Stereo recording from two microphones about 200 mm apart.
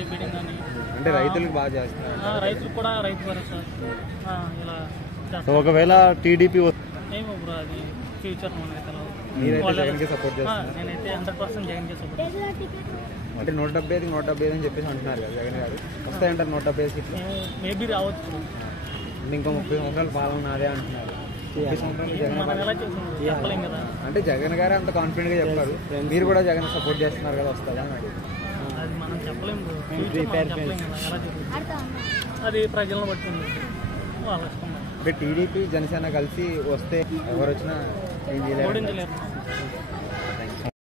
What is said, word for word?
Feeding అని అంటే రైతులకు బాగా చేస్తున్నారు, రైతులకు కూడా రైతు భరోసా ఇలా. ఒకవేళ టీడీపీ ఏమో బ్రో అది ఫ్యూచర్ నేనైతే హండ్రెడ్ పర్సెంట్ జగన్ కే సపోర్ట్. అంటే నూట డెబ్బై ఐదు నూట డెబ్బై ఐదు అని చెప్పేసి అంటున్నారు కదా జగన్ గారు, వస్తాయంటారు నూట డెబ్బై ఐదు సీట్లు? మేబీ రావచ్చు. ఇంకా ముప్పై సంవత్సరాలు పాలన అదే అంటున్నారు. ముప్పై సంవత్సరాలు జగన్ అంటే జగన్ గారే అంత కాన్ఫిడెంట్ గా చెప్పారు. మీరు కూడా జగన్ సపోర్ట్ చేస్తున్నారు కదా, వస్తుందా? అది మనం చెప్పలేము, అది ప్రజలను పట్టింది వాళ్ళ. అంటే టీడీపీ జనసేన కలిసి వస్తే ఎవరు వచ్చినా ఏం చేయలేరు.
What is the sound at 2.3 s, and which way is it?
Speech, 5° left (ahead or behind).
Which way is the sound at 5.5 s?
65° left (ahead or behind).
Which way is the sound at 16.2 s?
60° left (ahead or behind).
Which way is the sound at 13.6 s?
55° left (ahead or behind).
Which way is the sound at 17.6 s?
5° left (ahead or behind).